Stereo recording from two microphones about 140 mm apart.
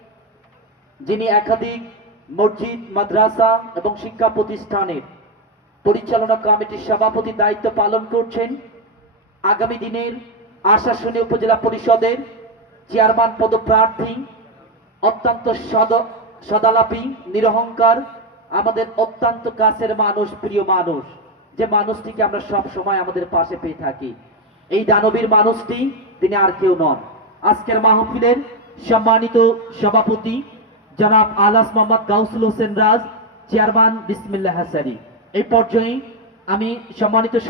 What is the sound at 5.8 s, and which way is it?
A man's voice, 45° left (ahead or behind).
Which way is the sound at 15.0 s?
45° left (ahead or behind).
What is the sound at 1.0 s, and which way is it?
Speech, 45° left (ahead or behind).